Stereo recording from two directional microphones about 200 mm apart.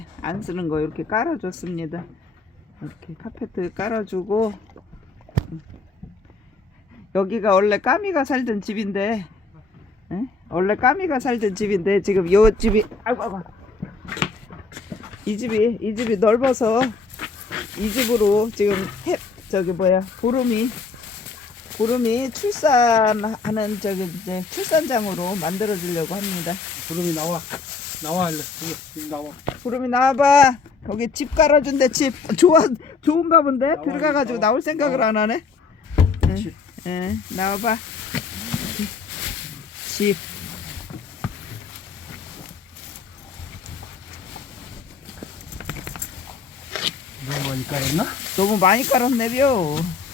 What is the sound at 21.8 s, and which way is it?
Speech, 20° left (ahead or behind).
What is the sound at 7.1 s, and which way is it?
Speech, centre (ahead or behind).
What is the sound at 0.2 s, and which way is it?
Speech, 15° left (ahead or behind).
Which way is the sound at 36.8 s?
30° left (ahead or behind).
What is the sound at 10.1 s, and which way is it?
Speech, 15° left (ahead or behind).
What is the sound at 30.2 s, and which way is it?
Speech, 5° right (ahead or behind).